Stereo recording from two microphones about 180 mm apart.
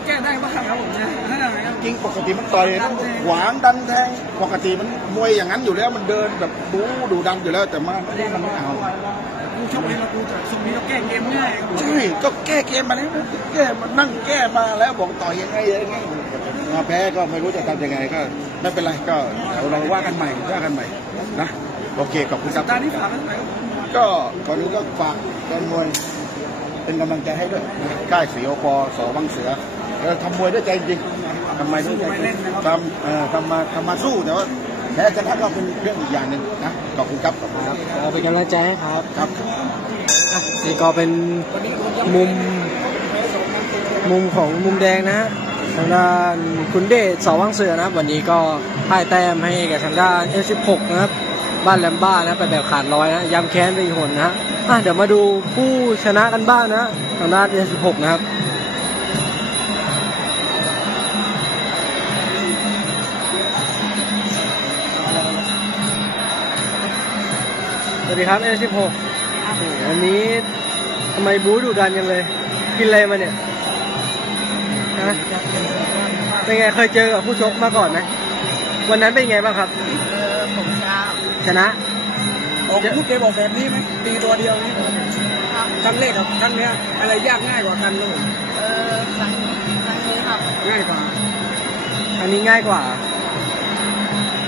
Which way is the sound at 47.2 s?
5° right (ahead or behind).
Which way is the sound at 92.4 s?
5° right (ahead or behind).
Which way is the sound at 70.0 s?
Centre (ahead or behind).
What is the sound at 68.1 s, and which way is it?
Speech, centre (ahead or behind).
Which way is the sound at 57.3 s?
5° right (ahead or behind).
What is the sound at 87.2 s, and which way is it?
Speech, 55° right (ahead or behind).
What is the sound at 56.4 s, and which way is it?
Speech, 20° right (ahead or behind).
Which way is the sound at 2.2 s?
10° right (ahead or behind).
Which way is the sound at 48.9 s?
5° right (ahead or behind).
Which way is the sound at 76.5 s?
5° right (ahead or behind).